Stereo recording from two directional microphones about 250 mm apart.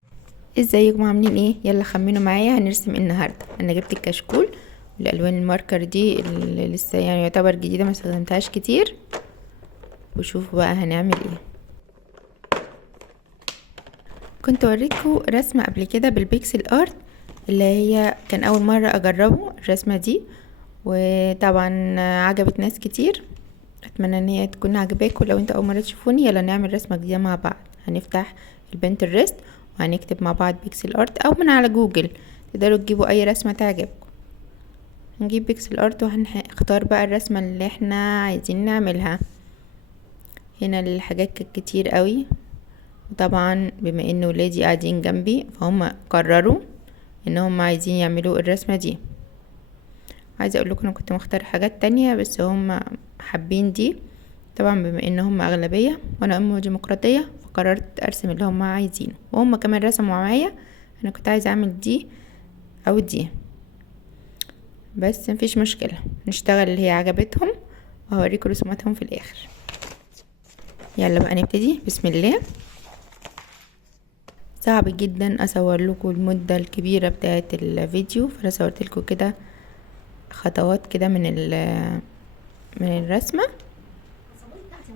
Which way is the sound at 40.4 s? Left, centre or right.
Left.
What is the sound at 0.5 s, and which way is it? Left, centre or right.
Speech, left.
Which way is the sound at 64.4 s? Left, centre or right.
Left.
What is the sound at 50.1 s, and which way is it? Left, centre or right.
Speech, left.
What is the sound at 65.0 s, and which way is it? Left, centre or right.
Speech, left.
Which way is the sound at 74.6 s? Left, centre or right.
Left.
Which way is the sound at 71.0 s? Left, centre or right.
Left.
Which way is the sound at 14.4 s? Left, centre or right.
Left.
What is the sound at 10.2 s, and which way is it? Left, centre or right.
Speech, left.